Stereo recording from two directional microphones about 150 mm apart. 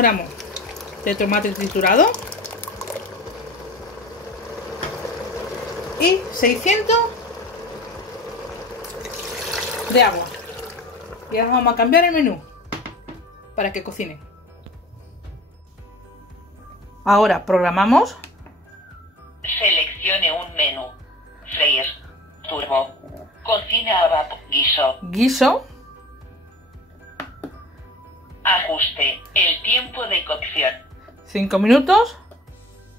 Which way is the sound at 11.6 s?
90° left.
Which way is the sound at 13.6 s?
55° left (ahead or behind).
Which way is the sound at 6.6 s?
50° left (ahead or behind).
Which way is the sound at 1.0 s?
65° left (ahead or behind).